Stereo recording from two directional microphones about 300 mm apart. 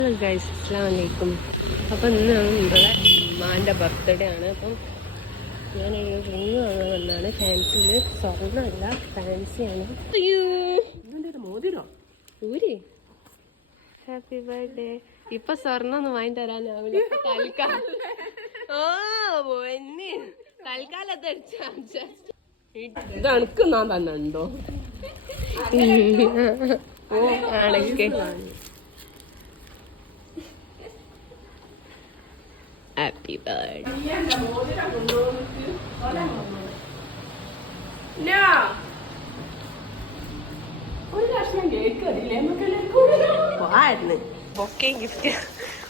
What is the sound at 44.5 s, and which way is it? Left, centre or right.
Speech, centre.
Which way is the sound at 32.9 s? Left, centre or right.
Centre.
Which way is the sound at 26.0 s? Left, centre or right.
Centre.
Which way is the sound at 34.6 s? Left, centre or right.
Centre.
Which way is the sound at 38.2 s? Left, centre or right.
Centre.